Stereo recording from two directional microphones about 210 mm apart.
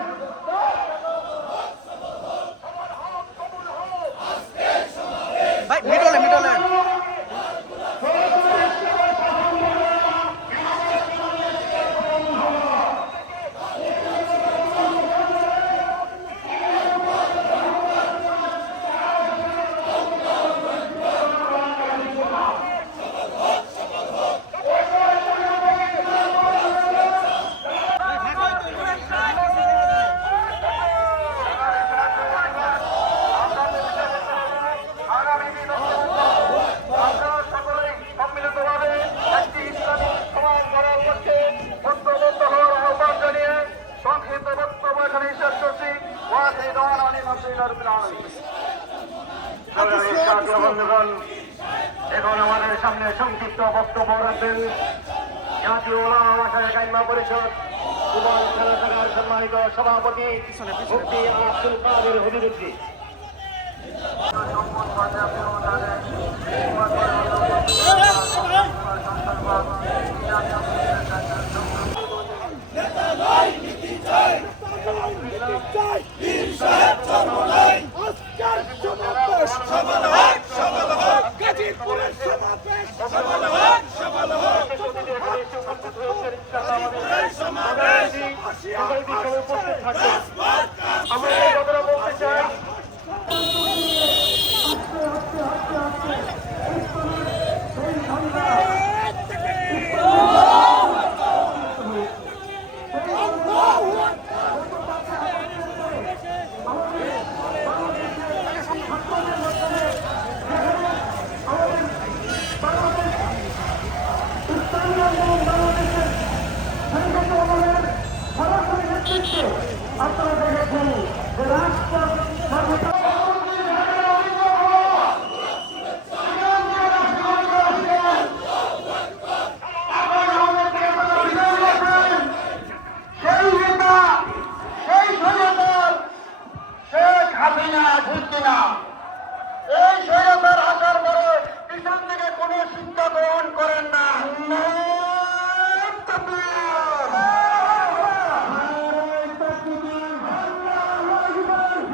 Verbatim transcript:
ভাই মিডলে মিডলে এখন আমাদের সামনে সংক্ষিপ্ত বক্তব্য রাখবেন জাতীয় ওলামা কালিমা পরিষদ সম্মানিত সভাপতি মুফতি আব্দুল কাদের হুজুরুদ্দি। আপনারা দেখেছেন যে রাষ্ট্র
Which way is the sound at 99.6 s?
5° left (ahead or behind).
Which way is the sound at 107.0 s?
Centre (ahead or behind).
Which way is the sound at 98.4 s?
Centre (ahead or behind).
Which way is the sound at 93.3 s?
Centre (ahead or behind).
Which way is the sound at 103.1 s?
25° right (ahead or behind).